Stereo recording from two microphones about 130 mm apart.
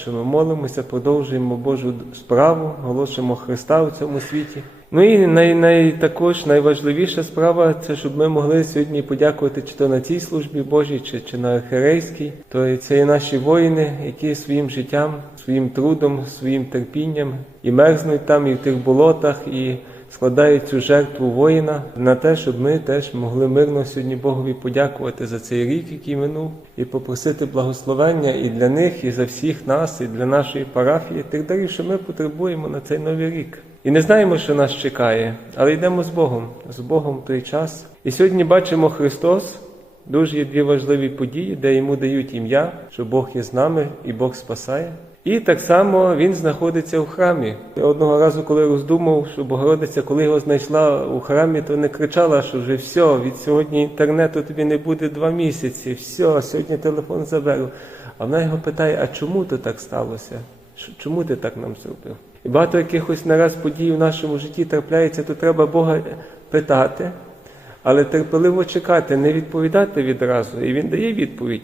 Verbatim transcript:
що ми молимося, продовжуємо Божу справу, оголошуємо Христа у цьому світі. Ну і най, най, також найважливіша справа – це щоб ми могли сьогодні подякувати чи то на цій службі Божій, чи, чи на архієрейській. То це і наші воїни, які своїм життям, своїм трудом, своїм терпінням і мерзнуть там, і в тих болотах, і складають цю жертву воїна на те, щоб ми теж могли мирно сьогодні Богові подякувати за цей рік, який минув, і попросити благословення і для них, і за всіх нас, і для нашої парафії, тих дарів, що ми потребуємо на цей новий рік. І не знаємо, що нас чекає, але йдемо з Богом, з Богом в той час. І сьогодні бачимо Христос, дуже є дві важливі події, де Йому дають ім'я, що Бог є з нами і Бог спасає. І так само Він знаходиться в храмі. Я одного разу, коли роздумав, що Богородиця, коли його знайшла у храмі, то не кричала, що вже все, від сьогодні інтернету тобі не буде два місяці, все, сьогодні телефон заберу. А вона його питає, а чому то так сталося? Чому ти так нам зробив? І багато якихось нараз подій в нашому житті трапляється, то треба Бога питати, але терпеливо чекати, не відповідати відразу. І Він дає відповідь.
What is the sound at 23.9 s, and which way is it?
A man's voice, 20° right (ahead or behind).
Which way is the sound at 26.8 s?
25° right (ahead or behind).